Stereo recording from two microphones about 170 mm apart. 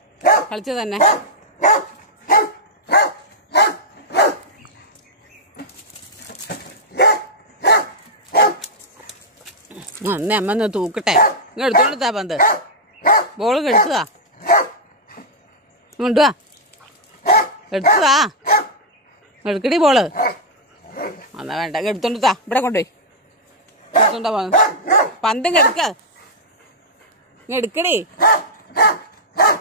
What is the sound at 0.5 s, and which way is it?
Speech, centre (ahead or behind).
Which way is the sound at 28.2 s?
65° left (ahead or behind).